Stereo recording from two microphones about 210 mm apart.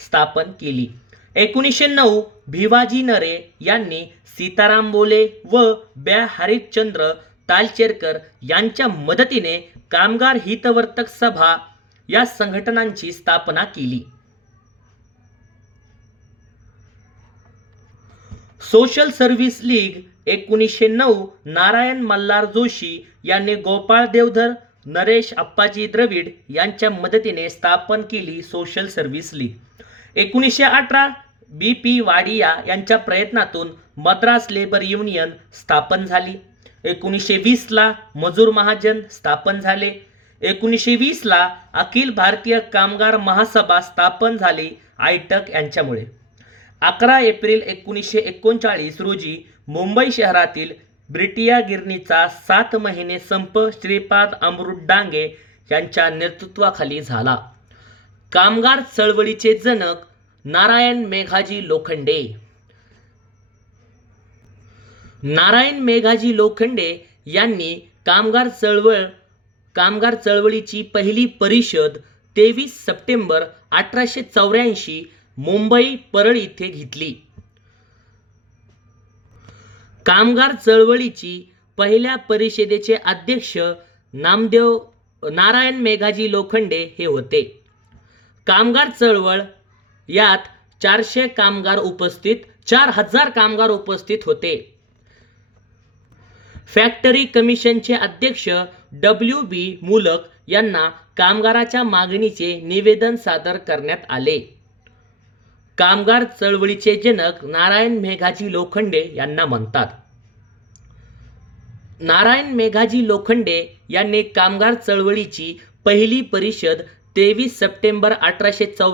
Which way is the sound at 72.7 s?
65° right (ahead or behind).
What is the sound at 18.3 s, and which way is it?
Speech, 70° right (ahead or behind).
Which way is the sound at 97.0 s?
65° right (ahead or behind).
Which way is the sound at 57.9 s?
65° right (ahead or behind).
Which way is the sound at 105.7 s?
65° right (ahead or behind).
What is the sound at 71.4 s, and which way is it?
Speech, 65° right (ahead or behind).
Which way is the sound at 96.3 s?
60° right (ahead or behind).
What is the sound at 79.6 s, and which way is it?
Speech, 65° right (ahead or behind).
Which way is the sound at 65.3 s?
65° right (ahead or behind).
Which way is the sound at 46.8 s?
75° right (ahead or behind).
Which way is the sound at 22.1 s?
75° right (ahead or behind).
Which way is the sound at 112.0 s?
65° right (ahead or behind).